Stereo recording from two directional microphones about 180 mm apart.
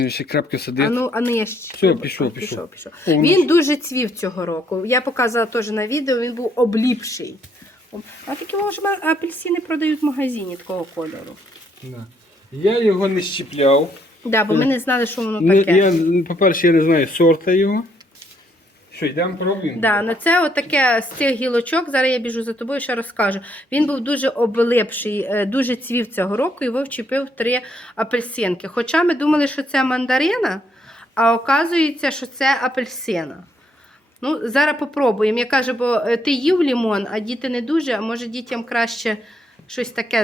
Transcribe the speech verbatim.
Він ще крепко сидить. А ну, а ну я ще... Все, пішов, пішов. пішов. О, він дуже цвів цього року. Я показала теж на відео, він був обліпший. А такі ж апельсини продають в магазині такого кольору. Да. Я його не щіпляв. Так, да, бо ми не знали, що воно таке. По-перше, я не знаю сорта його. Що, йдемо пробуємо? Так, ну це отаке з цих гілочок, зараз я біжу за тобою, ще розкажу. Він був дуже облипший, дуже цвів цього року, його вчепив три апельсинки. Хоча ми думали, що це мандарина, а оказується, що це апельсина. Ну, зараз попробуємо. Я кажу, бо ти їв лимон, а діти не дуже, а може дітям краще щось таке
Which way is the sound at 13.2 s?
30° left (ahead or behind).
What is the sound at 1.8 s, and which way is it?
Speech, 60° left (ahead or behind).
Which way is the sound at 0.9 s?
15° left (ahead or behind).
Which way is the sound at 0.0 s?
60° left (ahead or behind).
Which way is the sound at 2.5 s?
15° left (ahead or behind).